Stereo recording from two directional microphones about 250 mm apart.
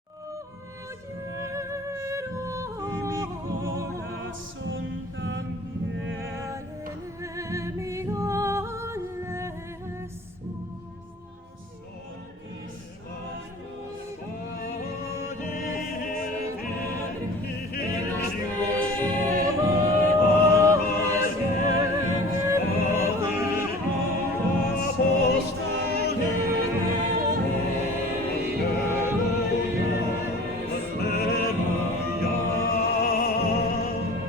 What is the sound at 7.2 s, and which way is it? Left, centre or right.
Music, centre.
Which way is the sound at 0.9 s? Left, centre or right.
Centre.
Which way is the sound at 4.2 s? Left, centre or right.
Right.